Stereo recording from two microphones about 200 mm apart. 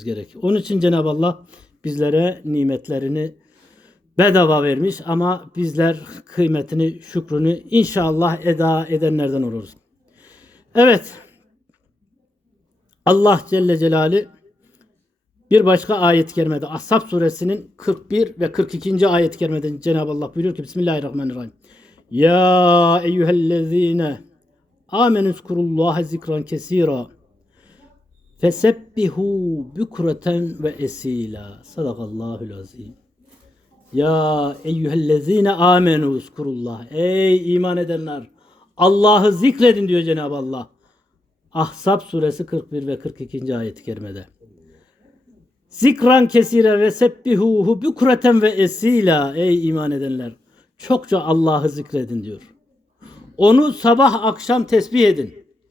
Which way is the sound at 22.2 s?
20° left (ahead or behind).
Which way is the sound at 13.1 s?
10° right (ahead or behind).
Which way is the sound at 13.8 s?
15° left (ahead or behind).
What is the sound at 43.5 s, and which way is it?
A man's voice, 20° left (ahead or behind).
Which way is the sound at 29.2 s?
20° left (ahead or behind).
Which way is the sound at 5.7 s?
20° left (ahead or behind).